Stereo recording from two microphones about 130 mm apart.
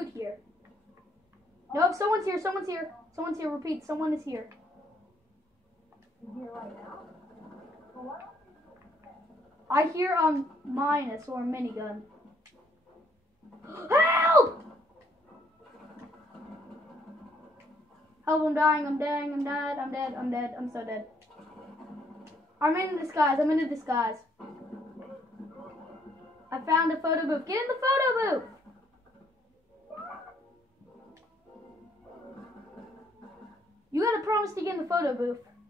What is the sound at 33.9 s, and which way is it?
Child singing, 25° right (ahead or behind).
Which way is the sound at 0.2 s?
25° right (ahead or behind).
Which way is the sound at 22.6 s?
25° right (ahead or behind).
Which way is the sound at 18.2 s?
20° right (ahead or behind).